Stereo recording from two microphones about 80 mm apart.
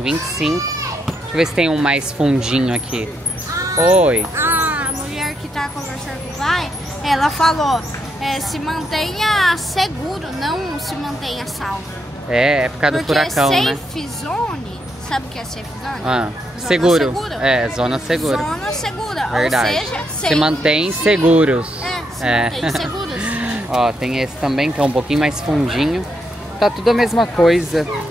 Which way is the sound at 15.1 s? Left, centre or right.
Centre.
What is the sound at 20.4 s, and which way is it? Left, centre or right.
Speech, centre.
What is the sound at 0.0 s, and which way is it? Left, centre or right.
Speech, centre.